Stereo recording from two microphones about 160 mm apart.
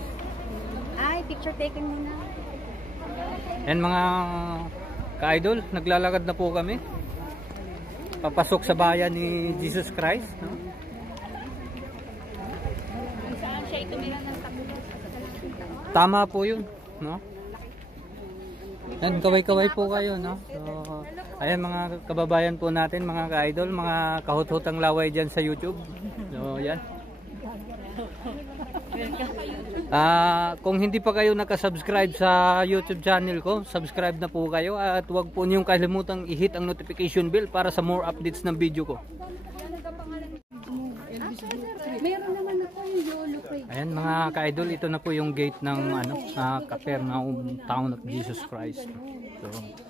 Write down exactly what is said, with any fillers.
Ay, picture taking muna. Yan mga ka-idol, naglalakad na po kami. Papasok sa bayan ni Jesus Christ. No? Saan siya itumira ng tapunan? Tama po yun. No? Yan, kaway-kaway po kayo. No? So, ayan mga kababayan po natin, mga ka-idol, mga kahut-hutang laway dyan sa YouTube. So, yan. Uh, kung hindi pa kayo nakasubscribe sa YouTube channel ko, subscribe na po kayo at huwag po niyong kalimutang i-hit ang notification bell para sa more updates ng video ko. Meron naman ako yung lolo ko. Ayan mga ka-idol, ito na po yung gate ng ano, uh, Capernaum Town of Jesus Christ. So,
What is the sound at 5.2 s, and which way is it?
Speech, 10° right (ahead or behind).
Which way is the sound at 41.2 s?
60° right (ahead or behind).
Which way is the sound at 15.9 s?
15° right (ahead or behind).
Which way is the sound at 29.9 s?
5° right (ahead or behind).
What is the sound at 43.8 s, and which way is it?
Speech, 10° right (ahead or behind).